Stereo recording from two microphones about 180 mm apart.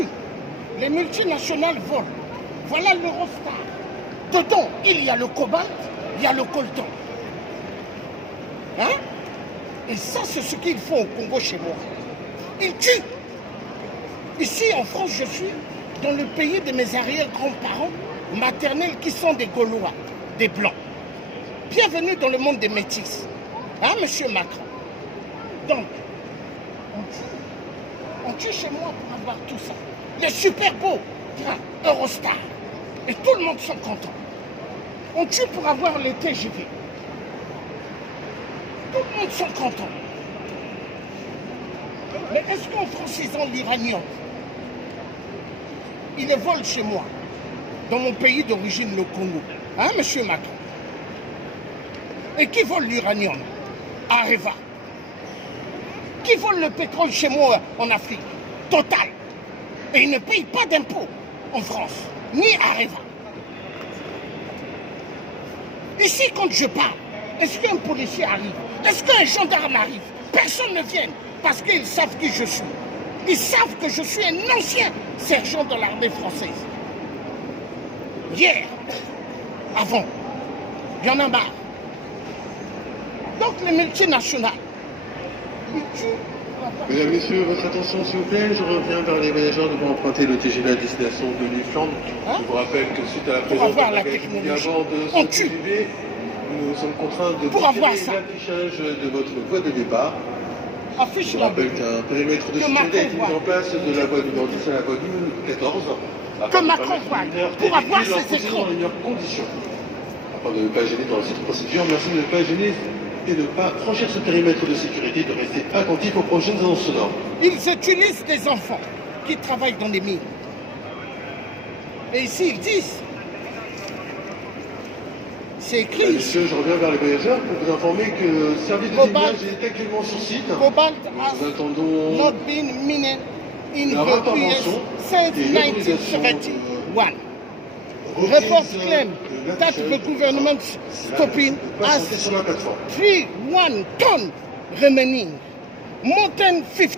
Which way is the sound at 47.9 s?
40° right (ahead or behind).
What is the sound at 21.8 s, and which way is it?
Speech, 40° right (ahead or behind).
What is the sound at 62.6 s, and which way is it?
Speech, 40° right (ahead or behind).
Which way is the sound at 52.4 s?
40° right (ahead or behind).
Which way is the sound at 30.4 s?
35° right (ahead or behind).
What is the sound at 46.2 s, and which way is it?
Speech, 40° right (ahead or behind).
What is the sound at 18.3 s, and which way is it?
Speech, 40° right (ahead or behind).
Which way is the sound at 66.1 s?
40° right (ahead or behind).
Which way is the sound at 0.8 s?
40° right (ahead or behind).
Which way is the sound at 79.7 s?
35° right (ahead or behind).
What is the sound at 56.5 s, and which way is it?
Speech, 30° right (ahead or behind).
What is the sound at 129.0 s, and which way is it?
Speech, 35° right (ahead or behind).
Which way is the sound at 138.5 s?
45° right (ahead or behind).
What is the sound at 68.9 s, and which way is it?
A woman's voice, 30° right (ahead or behind).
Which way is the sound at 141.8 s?
40° right (ahead or behind).